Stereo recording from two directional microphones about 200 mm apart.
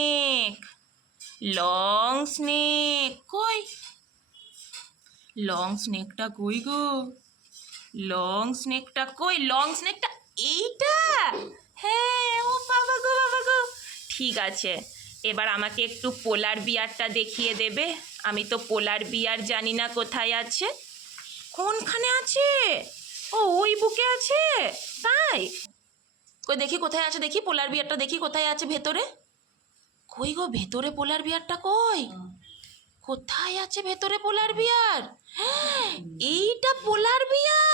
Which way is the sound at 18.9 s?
5° right (ahead or behind).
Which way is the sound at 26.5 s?
20° right (ahead or behind).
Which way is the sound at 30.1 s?
20° right (ahead or behind).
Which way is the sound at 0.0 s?
5° left (ahead or behind).